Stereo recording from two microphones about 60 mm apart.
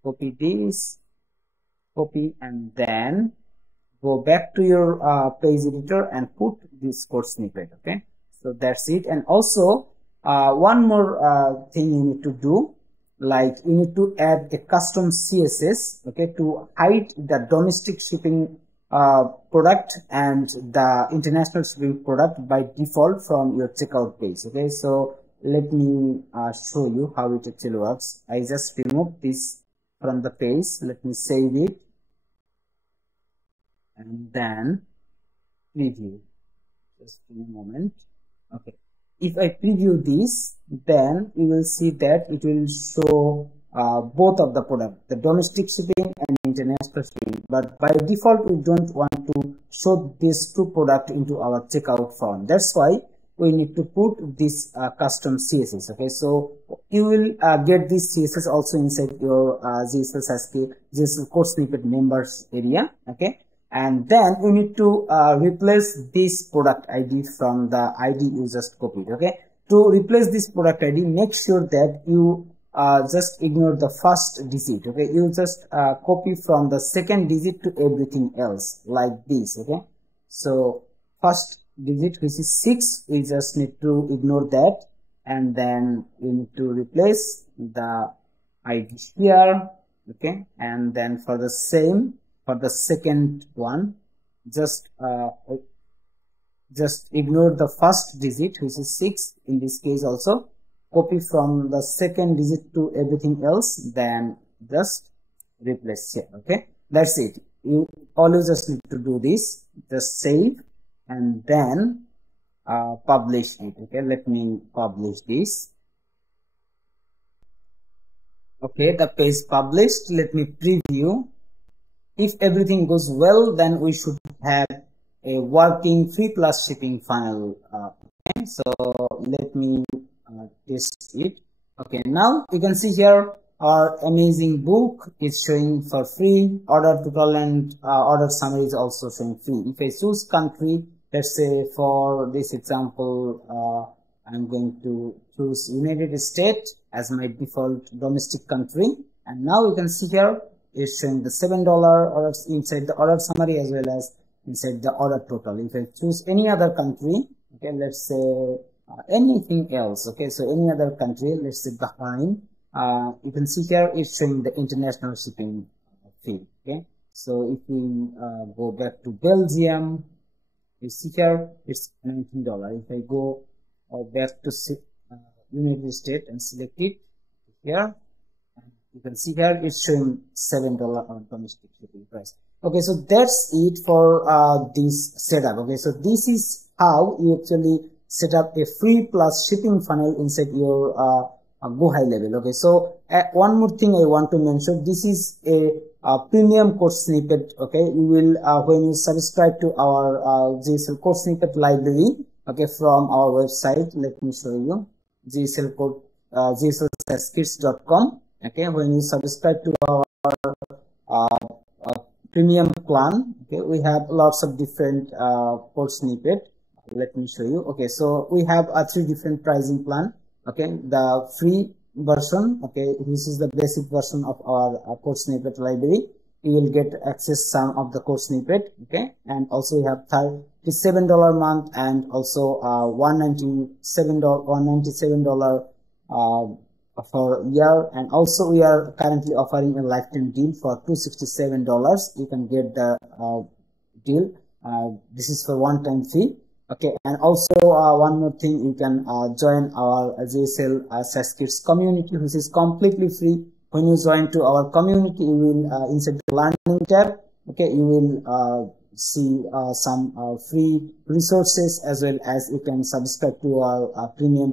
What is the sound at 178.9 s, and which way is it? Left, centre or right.
Speech, right.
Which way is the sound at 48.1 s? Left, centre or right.
Right.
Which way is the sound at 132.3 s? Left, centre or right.
Right.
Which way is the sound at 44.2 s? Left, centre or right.
Right.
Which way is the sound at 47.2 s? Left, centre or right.
Centre.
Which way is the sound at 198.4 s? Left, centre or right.
Right.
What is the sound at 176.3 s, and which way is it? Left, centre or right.
Speech, right.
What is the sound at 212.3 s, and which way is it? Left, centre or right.
Speech, right.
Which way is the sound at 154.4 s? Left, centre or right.
Right.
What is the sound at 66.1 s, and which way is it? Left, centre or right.
Speech, right.